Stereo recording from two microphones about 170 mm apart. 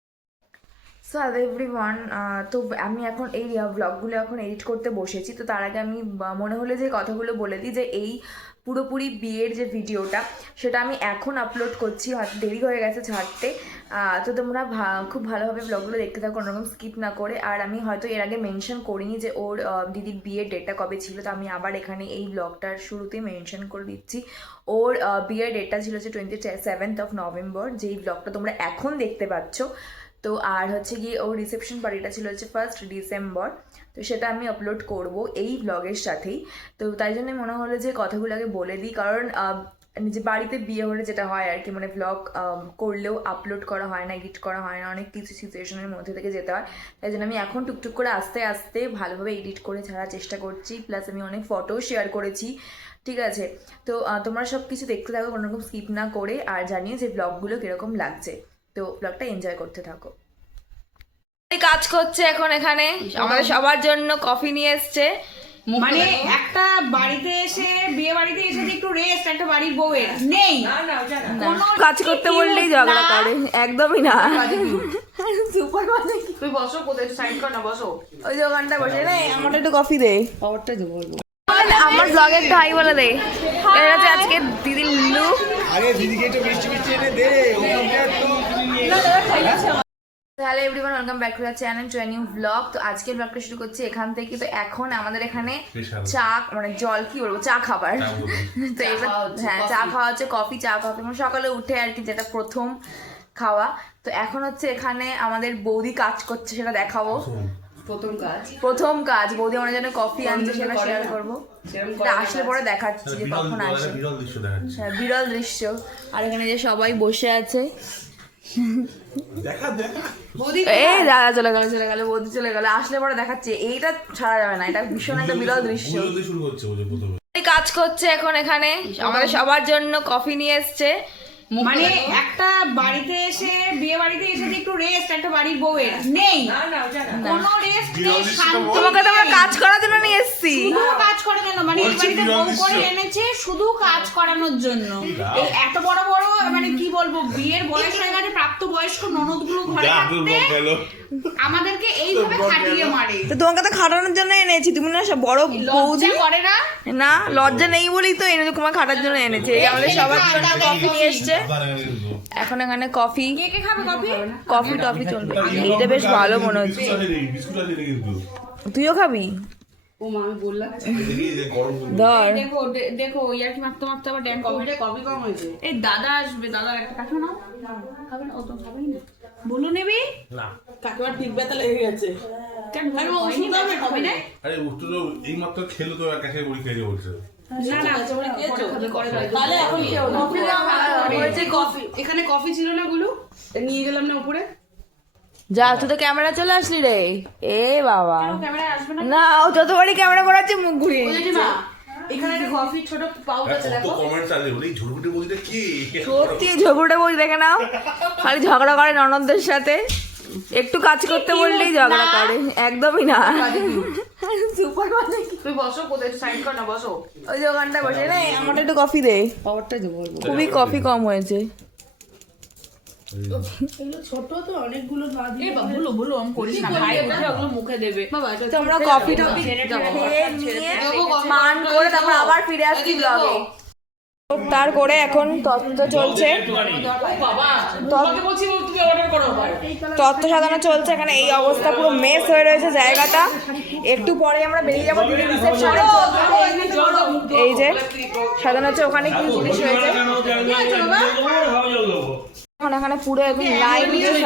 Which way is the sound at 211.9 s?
10° right (ahead or behind).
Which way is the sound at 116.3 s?
60° right (ahead or behind).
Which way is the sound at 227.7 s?
45° right (ahead or behind).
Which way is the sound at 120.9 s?
10° left (ahead or behind).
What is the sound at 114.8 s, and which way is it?
A woman's voice, 5° left (ahead or behind).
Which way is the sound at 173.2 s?
60° left (ahead or behind).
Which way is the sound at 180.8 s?
35° left (ahead or behind).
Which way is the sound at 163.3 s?
20° left (ahead or behind).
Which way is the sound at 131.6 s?
15° right (ahead or behind).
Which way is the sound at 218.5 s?
25° right (ahead or behind).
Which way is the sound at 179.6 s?
50° right (ahead or behind).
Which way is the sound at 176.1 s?
90° left.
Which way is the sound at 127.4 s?
Centre (ahead or behind).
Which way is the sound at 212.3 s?
20° left (ahead or behind).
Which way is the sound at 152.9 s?
15° right (ahead or behind).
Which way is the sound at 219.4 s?
60° right (ahead or behind).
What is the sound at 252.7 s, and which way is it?
A woman's voice, 5° right (ahead or behind).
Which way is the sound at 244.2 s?
55° right (ahead or behind).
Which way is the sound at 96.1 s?
5° right (ahead or behind).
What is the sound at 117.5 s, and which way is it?
A woman's voice, 20° right (ahead or behind).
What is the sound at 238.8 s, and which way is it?
A woman's voice, 55° right (ahead or behind).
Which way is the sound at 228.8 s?
Centre (ahead or behind).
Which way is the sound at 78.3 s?
15° right (ahead or behind).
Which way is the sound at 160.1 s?
35° left (ahead or behind).